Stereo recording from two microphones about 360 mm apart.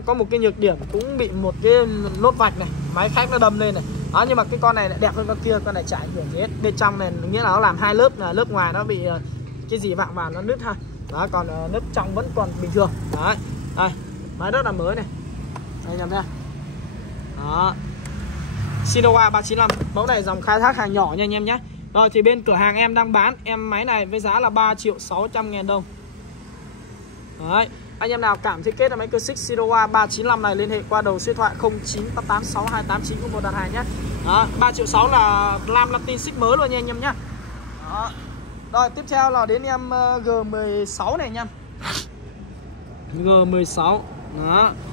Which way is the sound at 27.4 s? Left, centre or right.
Centre.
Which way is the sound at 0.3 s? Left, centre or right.
Centre.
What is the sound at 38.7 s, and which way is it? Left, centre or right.
Speech, centre.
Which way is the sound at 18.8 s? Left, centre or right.
Centre.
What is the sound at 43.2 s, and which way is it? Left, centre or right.
Speech, centre.